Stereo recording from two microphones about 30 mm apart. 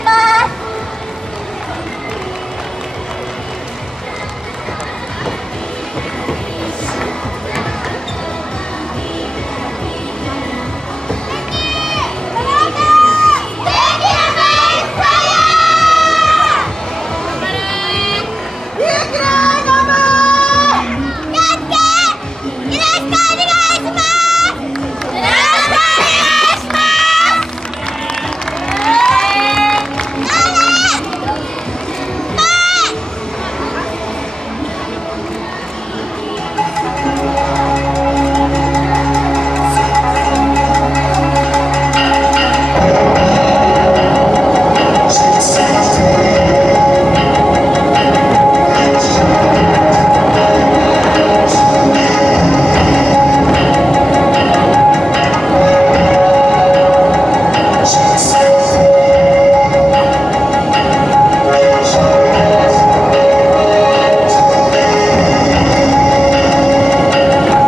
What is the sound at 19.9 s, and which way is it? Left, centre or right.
Baby cry, left.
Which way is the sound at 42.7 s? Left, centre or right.
Centre.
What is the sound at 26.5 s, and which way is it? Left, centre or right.
Music, centre.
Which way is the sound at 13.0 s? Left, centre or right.
Left.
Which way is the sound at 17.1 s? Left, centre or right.
Centre.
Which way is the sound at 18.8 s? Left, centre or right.
Left.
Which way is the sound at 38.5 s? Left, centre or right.
Left.